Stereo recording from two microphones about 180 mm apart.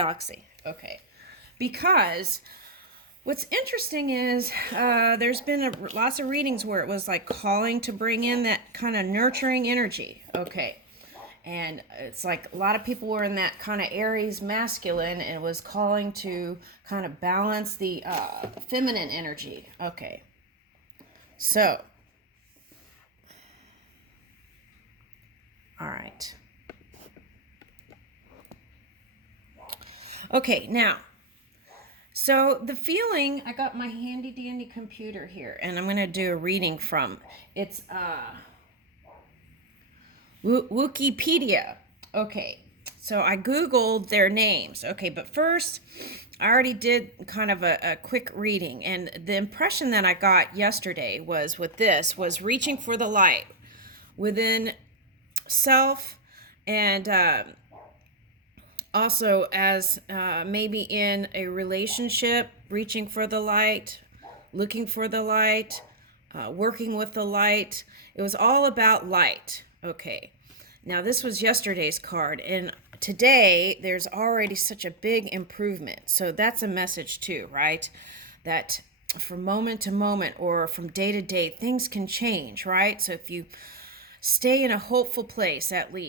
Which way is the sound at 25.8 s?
20° right (ahead or behind).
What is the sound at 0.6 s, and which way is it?
Speech, 55° right (ahead or behind).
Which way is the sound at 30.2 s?
55° right (ahead or behind).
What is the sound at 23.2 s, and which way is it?
Snort, 35° right (ahead or behind).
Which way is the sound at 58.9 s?
55° right (ahead or behind).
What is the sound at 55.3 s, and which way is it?
Speech, 55° right (ahead or behind).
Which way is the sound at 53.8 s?
55° right (ahead or behind).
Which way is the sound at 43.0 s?
60° right (ahead or behind).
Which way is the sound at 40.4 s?
60° right (ahead or behind).